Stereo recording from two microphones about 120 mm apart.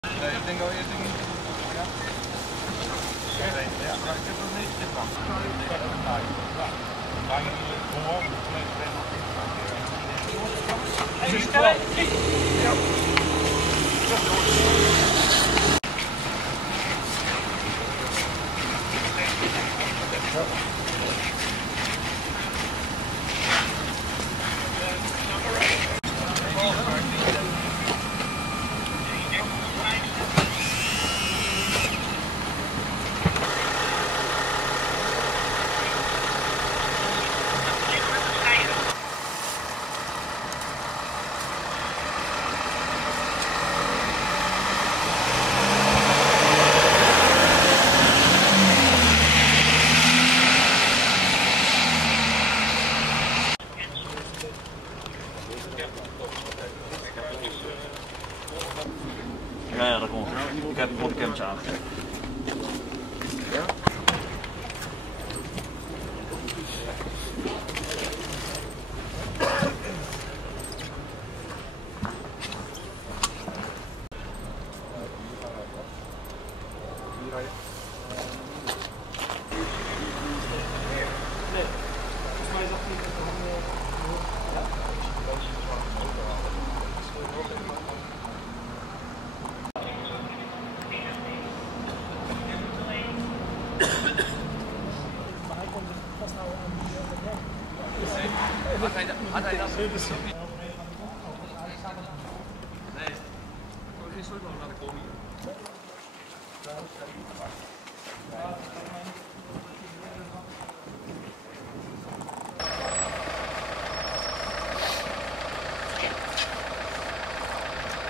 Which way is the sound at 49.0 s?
20° left (ahead or behind).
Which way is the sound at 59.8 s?
5° left (ahead or behind).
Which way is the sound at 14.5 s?
65° right (ahead or behind).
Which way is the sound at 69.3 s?
10° left (ahead or behind).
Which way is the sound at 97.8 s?
40° left (ahead or behind).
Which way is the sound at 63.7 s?
20° right (ahead or behind).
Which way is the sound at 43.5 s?
Centre (ahead or behind).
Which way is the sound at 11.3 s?
5° left (ahead or behind).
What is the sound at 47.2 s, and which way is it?
Vehicle, 15° right (ahead or behind).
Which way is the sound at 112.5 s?
5° left (ahead or behind).